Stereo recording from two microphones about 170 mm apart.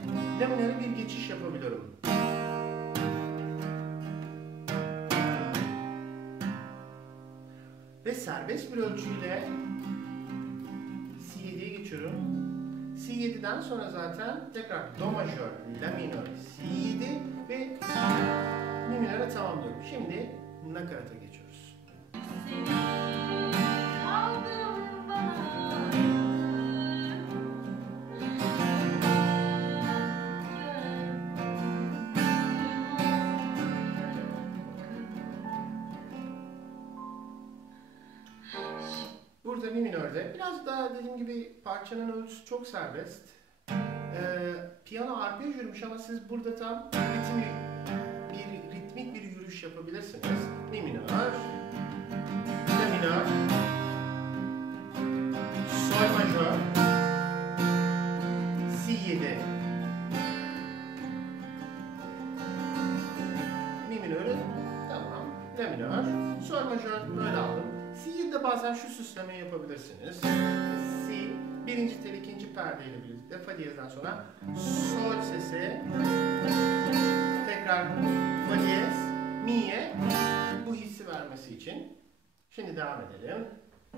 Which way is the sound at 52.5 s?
30° right (ahead or behind).